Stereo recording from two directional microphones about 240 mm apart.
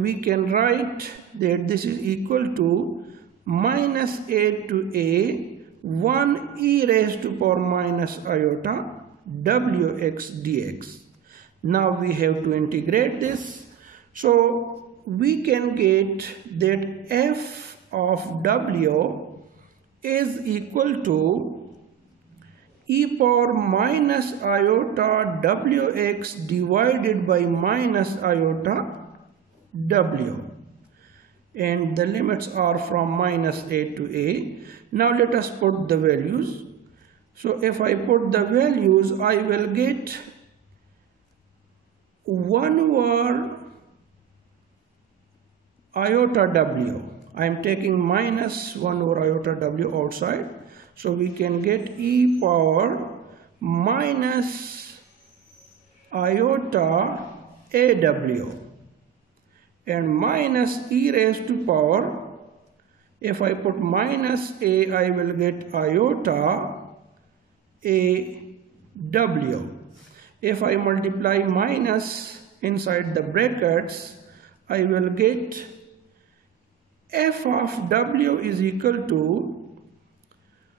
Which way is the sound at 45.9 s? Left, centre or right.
Right.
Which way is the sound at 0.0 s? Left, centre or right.
Right.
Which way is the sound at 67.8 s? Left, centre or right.
Right.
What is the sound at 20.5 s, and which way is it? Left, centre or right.
A man's voice, right.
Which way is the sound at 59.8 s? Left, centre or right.
Right.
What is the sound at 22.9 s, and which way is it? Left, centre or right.
A man's voice, right.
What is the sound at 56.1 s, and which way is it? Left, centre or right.
A man's voice, right.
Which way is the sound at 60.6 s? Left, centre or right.
Right.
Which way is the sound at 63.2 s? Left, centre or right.
Right.